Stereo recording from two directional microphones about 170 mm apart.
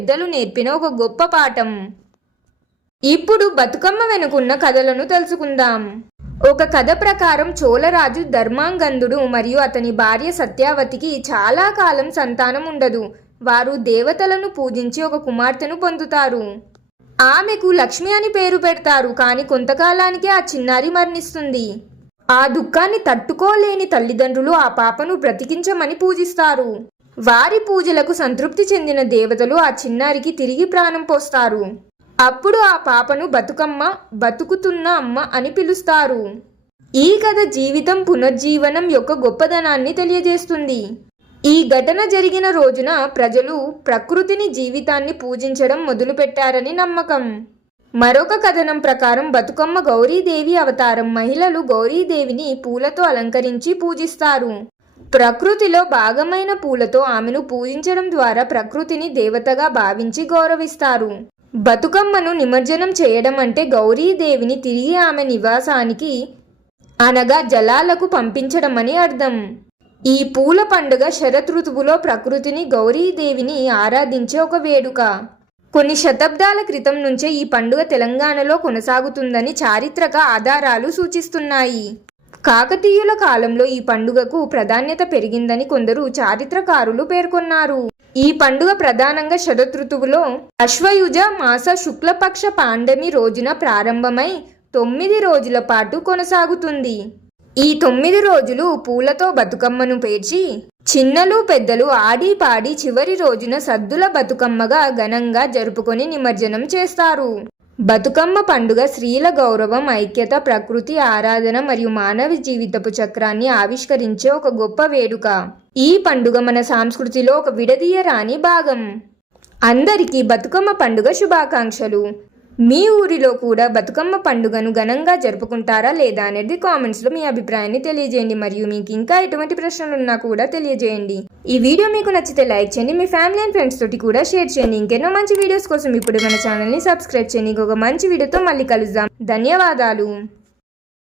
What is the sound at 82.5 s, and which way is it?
A woman's voice, 20° right (ahead or behind).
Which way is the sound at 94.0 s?
25° right (ahead or behind).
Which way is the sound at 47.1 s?
20° right (ahead or behind).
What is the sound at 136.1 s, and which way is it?
Speech, centre (ahead or behind).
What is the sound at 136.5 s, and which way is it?
A woman's voice, 20° right (ahead or behind).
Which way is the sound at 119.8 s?
20° right (ahead or behind).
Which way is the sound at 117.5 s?
20° right (ahead or behind).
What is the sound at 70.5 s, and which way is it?
A woman's voice, 25° right (ahead or behind).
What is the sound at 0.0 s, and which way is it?
A woman's voice, 20° right (ahead or behind).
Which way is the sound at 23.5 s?
20° right (ahead or behind).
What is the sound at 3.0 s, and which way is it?
A woman's voice, 25° right (ahead or behind).